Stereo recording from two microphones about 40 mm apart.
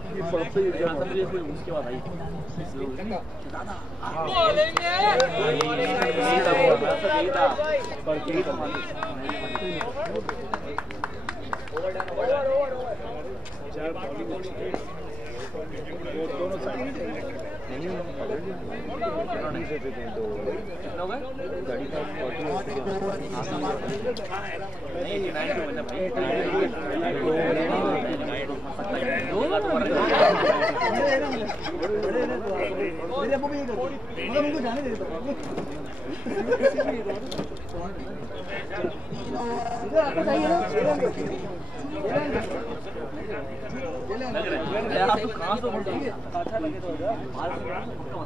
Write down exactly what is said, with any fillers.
कहाँ से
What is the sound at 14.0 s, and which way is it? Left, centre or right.
Speech, right.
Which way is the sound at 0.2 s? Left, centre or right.
Right.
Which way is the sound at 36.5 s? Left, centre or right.
Right.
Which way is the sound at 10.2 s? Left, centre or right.
Right.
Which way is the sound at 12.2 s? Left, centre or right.
Right.